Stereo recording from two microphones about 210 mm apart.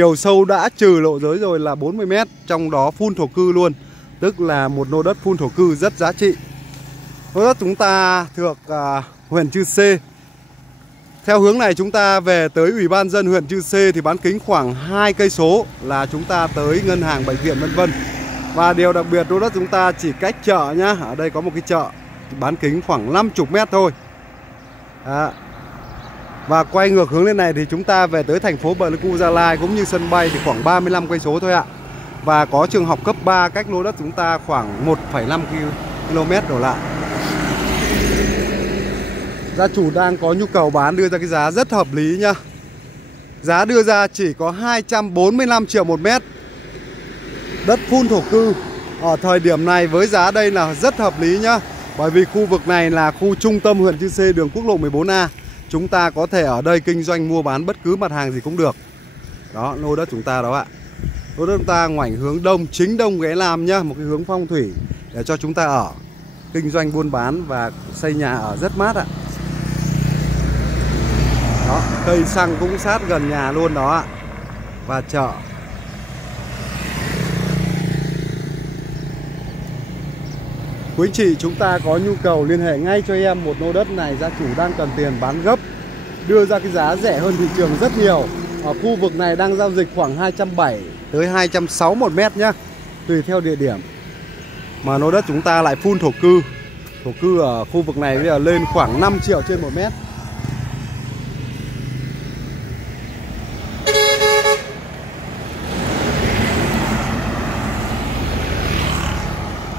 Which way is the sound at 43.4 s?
Centre (ahead or behind).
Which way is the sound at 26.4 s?
Centre (ahead or behind).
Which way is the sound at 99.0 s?
15° left (ahead or behind).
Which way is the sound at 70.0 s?
50° left (ahead or behind).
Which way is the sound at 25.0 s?
Centre (ahead or behind).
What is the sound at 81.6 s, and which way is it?
Speech, 10° right (ahead or behind).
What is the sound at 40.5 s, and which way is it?
Speech, 10° right (ahead or behind).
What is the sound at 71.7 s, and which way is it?
Speech, 10° left (ahead or behind).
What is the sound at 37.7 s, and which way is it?
Vehicle, 40° right (ahead or behind).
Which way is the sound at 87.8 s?
20° right (ahead or behind).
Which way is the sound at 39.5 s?
20° right (ahead or behind).